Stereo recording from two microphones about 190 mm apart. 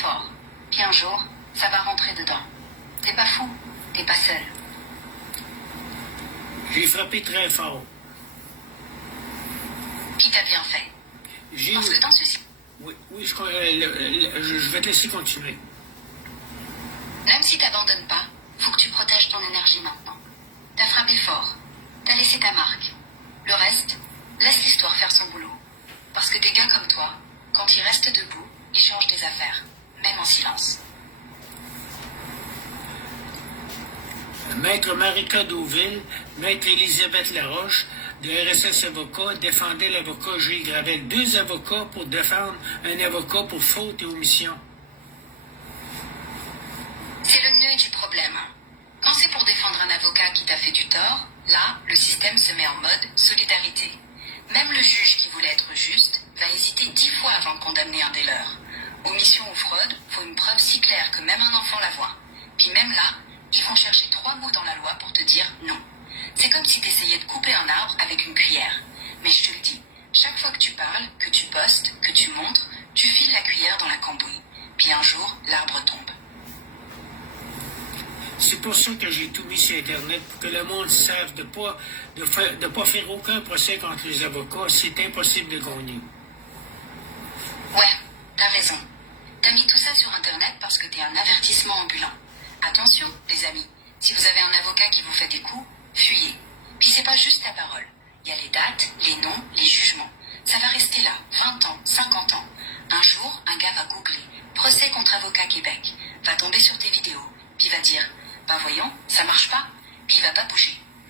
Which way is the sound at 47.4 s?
40° right (ahead or behind).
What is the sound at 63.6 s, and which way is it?
Television, 40° right (ahead or behind).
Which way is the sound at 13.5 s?
40° right (ahead or behind).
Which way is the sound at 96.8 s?
40° right (ahead or behind).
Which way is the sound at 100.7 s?
40° right (ahead or behind).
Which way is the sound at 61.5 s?
40° right (ahead or behind).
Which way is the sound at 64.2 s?
40° right (ahead or behind).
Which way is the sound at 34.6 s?
40° right (ahead or behind).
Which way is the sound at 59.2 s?
40° right (ahead or behind).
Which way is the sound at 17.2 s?
40° right (ahead or behind).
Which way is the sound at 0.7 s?
40° right (ahead or behind).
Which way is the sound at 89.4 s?
40° right (ahead or behind).